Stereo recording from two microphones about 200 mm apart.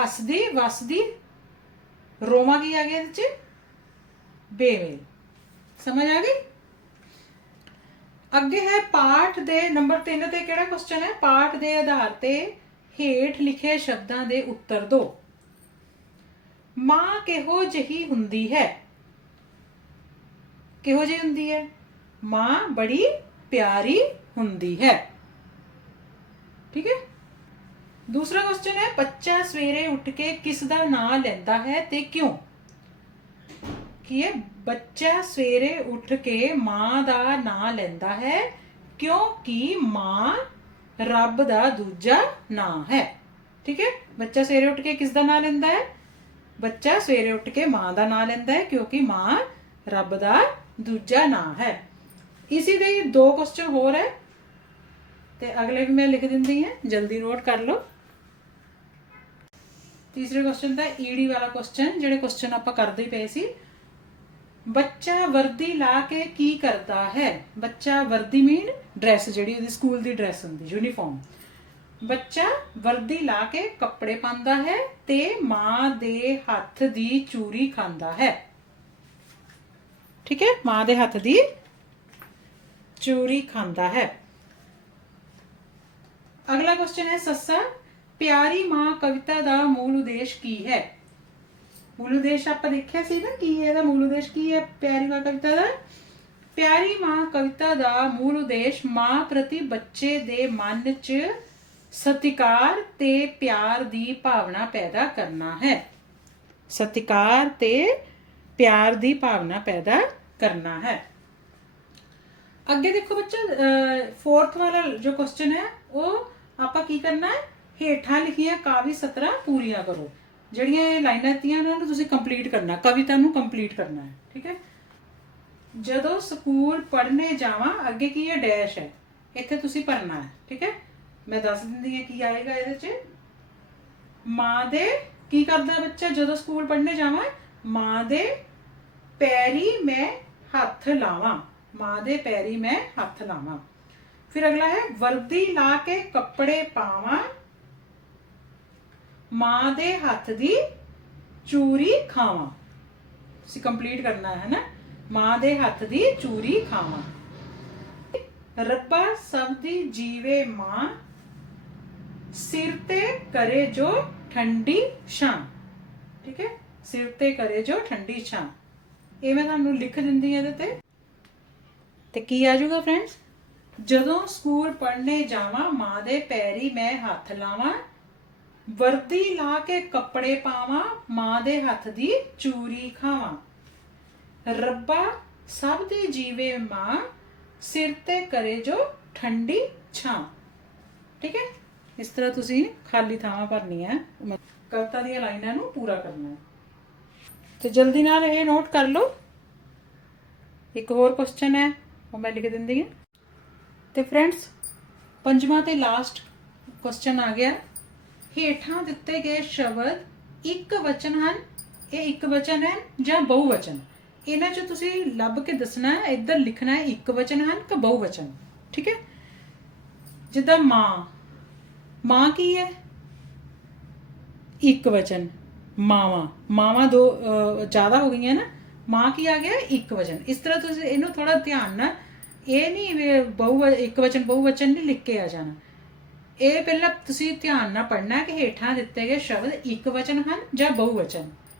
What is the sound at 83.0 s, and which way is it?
Speech, 30° right (ahead or behind).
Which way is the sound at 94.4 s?
60° right (ahead or behind).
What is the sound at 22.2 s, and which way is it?
A woman's voice, 40° right (ahead or behind).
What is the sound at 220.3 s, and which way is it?
A woman's voice, 50° right (ahead or behind).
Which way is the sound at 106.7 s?
30° right (ahead or behind).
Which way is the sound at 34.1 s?
45° right (ahead or behind).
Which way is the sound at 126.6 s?
50° right (ahead or behind).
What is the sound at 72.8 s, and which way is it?
A woman's voice, 45° right (ahead or behind).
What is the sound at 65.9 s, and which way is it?
A woman's voice, 45° right (ahead or behind).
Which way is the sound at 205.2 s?
30° right (ahead or behind).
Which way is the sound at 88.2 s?
50° right (ahead or behind).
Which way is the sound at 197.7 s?
25° right (ahead or behind).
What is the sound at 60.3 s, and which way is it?
Speech, 50° right (ahead or behind).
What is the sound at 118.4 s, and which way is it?
Speech, 50° right (ahead or behind).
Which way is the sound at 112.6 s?
55° right (ahead or behind).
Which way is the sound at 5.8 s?
55° right (ahead or behind).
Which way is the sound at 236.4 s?
50° right (ahead or behind).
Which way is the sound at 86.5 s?
55° right (ahead or behind).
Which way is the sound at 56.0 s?
50° right (ahead or behind).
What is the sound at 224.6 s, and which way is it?
A woman's voice, 45° right (ahead or behind).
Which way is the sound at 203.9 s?
10° left (ahead or behind).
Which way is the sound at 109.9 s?
40° right (ahead or behind).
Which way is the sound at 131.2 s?
50° right (ahead or behind).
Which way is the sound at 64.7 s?
45° right (ahead or behind).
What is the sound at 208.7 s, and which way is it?
A woman's voice, 70° right (ahead or behind).